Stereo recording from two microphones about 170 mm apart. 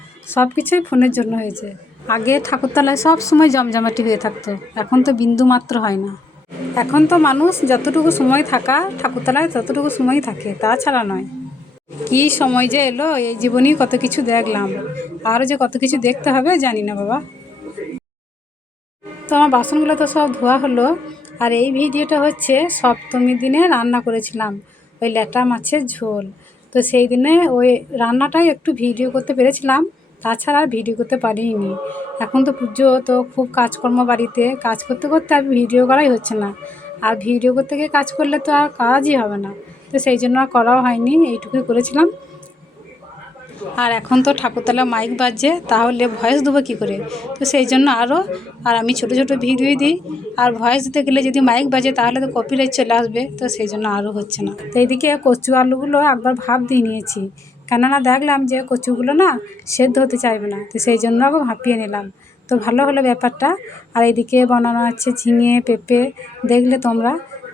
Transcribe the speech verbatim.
সব কিছুই ফোনের জন্য হয়েছে। আগে ঠাকুরতলায় সব সময় জমজমাটি হয়ে থাকতো, এখন তো বিন্দু মাত্র হয় না। এখন তো মানুষ যতটুকু সময় থাকা ঠাকুরতলায় ততটুকু সময়ই থাকে, তাছাড়া নয়। কি সময় যে এলো, এই জীবনেই কত কিছু দেখলাম, আরও যে কত কিছু দেখতে হবে জানি না বাবা। তো আমার বাসনগুলো তো সব ধোয়া হলো, আর এই ভিডিওটা হচ্ছে সপ্তমীর দিনে রান্না করেছিলাম ওই ল্যাটা মাছের ঝোল। তো সেই দিনে ওই রান্নাটাই একটু ভিডিও করতে পেরেছিলাম, তাছাড়া আর ভিডিও করতে পারিনি। এখন তো পুজো, তো খুব কাজকর্ম বাড়িতে, কাজ করতে করতে আর ভিডিও করাই হচ্ছে না। আর ভিডিও করতে গিয়ে কাজ করলে তো আর কাজই হবে না, তো সেই জন্য আর করাও হয়নি, এইটুকুই করেছিলাম। আর এখন তো ঠাকুরতলা মাইক বাজছে, তাহলে ভয়েস দেবো কী করে, তো সেই জন্য আরও আর আমি ছোটো ছোটো ভিডিও দিই, আর ভয়েস দিতে গেলে যদি মাইক বাজে তাহলে তো কপিরাইট চলে আসবে, তো সেই জন্য আরও হচ্ছে না। তো এইদিকে কচু আলুগুলো একবার ভাপ দিয়ে নিয়েছি, কেননা দেখলাম যে কচুগুলো না সেদ্ধ হতে চাইবে না, তো সেই জন্য আবার ভাপিয়ে নিলাম, তো ভালো হলো ব্যাপারটা। আর এইদিকে বানানো আছে ঝিঙে পেঁপে, দেখলে তোমরা।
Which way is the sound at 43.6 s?
5° left (ahead or behind).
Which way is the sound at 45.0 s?
5° left (ahead or behind).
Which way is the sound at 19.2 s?
10° left (ahead or behind).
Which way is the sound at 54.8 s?
15° left (ahead or behind).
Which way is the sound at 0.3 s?
15° left (ahead or behind).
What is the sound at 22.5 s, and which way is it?
A woman's voice, 10° left (ahead or behind).